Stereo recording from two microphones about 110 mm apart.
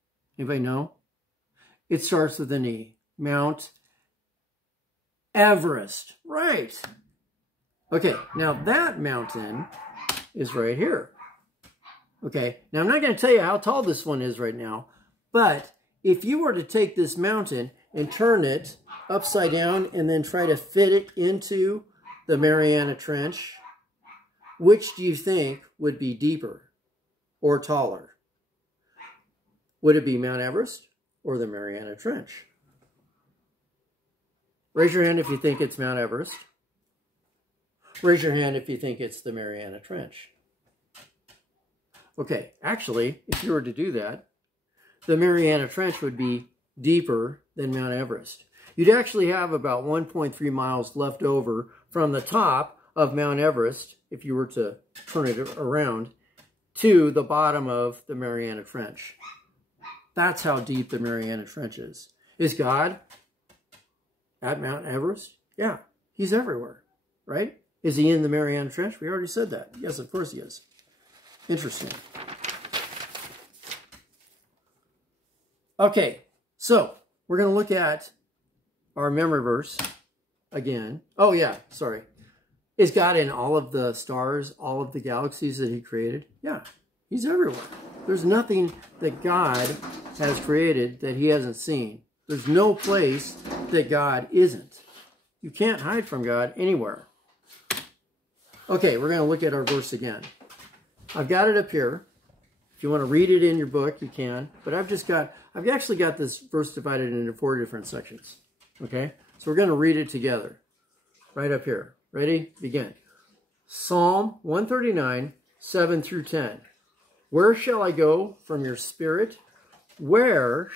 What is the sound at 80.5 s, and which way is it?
Speech, 25° right (ahead or behind).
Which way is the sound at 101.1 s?
25° right (ahead or behind).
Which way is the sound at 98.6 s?
30° right (ahead or behind).